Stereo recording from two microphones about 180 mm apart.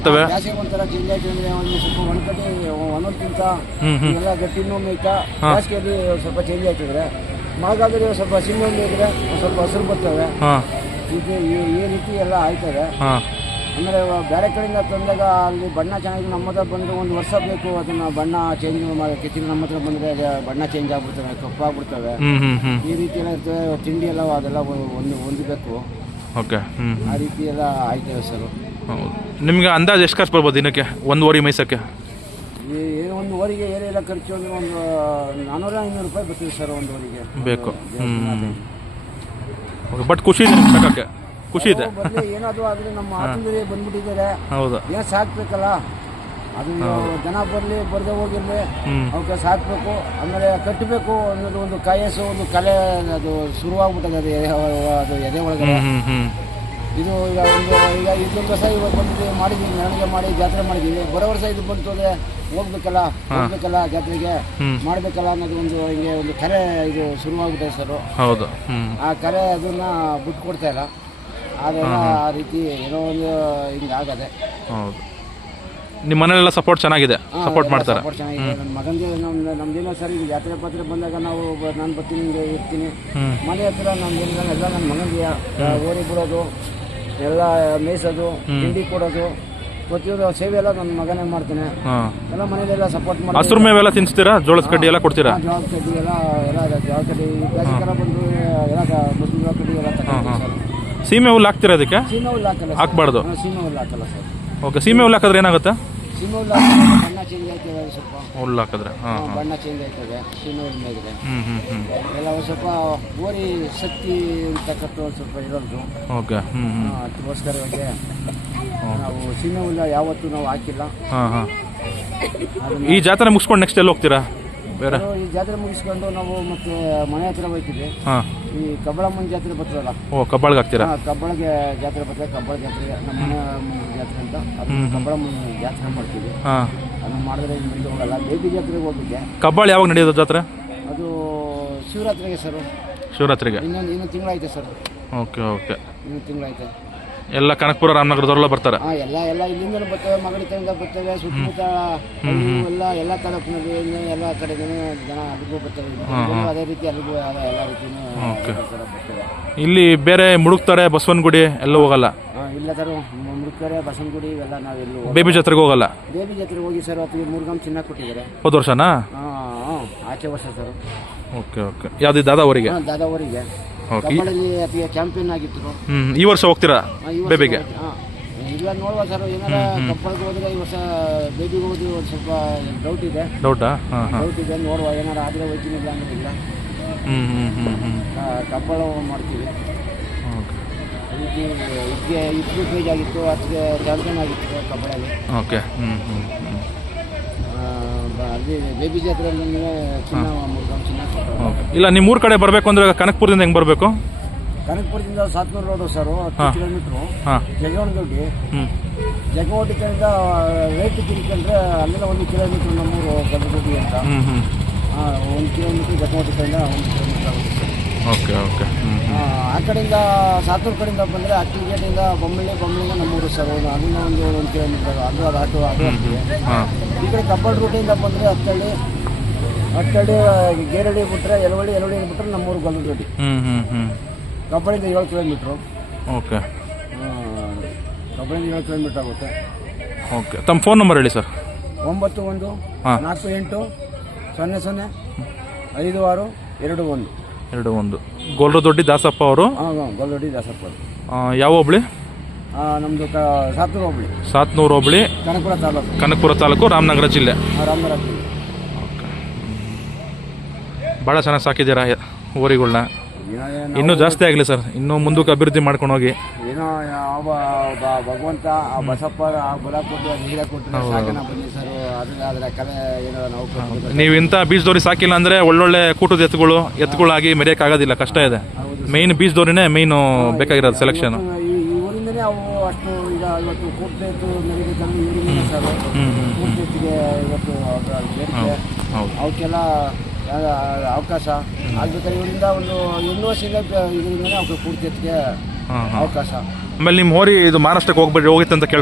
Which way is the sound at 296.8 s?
10° right (ahead or behind).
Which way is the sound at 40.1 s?
Centre (ahead or behind).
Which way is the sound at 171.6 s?
5° right (ahead or behind).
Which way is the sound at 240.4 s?
5° left (ahead or behind).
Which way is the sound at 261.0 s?
Centre (ahead or behind).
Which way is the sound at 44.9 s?
15° right (ahead or behind).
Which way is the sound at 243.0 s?
20° right (ahead or behind).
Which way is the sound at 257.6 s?
15° right (ahead or behind).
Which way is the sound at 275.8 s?
5° right (ahead or behind).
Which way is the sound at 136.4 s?
Centre (ahead or behind).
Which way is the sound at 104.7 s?
5° left (ahead or behind).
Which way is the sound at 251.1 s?
5° left (ahead or behind).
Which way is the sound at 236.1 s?
5° left (ahead or behind).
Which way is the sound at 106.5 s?
15° left (ahead or behind).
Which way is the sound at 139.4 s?
Centre (ahead or behind).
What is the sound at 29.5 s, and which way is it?
Speech, 5° right (ahead or behind).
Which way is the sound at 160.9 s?
Centre (ahead or behind).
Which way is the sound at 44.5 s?
5° left (ahead or behind).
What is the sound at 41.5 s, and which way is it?
Speech, centre (ahead or behind).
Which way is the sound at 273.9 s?
Centre (ahead or behind).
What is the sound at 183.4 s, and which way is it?
A man's voice, centre (ahead or behind).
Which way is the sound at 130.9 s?
20° right (ahead or behind).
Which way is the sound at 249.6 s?
15° right (ahead or behind).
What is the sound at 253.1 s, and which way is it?
Speech, 15° right (ahead or behind).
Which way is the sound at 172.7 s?
25° left (ahead or behind).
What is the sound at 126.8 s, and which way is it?
Speech, 20° right (ahead or behind).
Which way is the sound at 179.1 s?
5° right (ahead or behind).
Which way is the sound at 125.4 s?
15° right (ahead or behind).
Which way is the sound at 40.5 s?
25° left (ahead or behind).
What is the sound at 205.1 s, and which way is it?
Speech, 10° right (ahead or behind).